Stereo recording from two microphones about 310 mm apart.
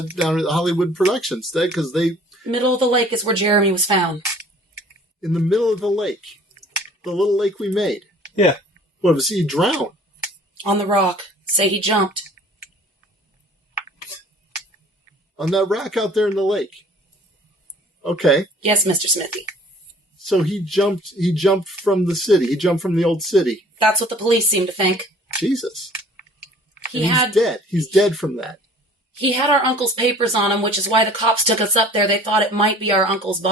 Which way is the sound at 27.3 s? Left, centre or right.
Centre.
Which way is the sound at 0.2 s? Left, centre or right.
Centre.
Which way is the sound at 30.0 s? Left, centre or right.
Centre.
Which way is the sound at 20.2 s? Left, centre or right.
Centre.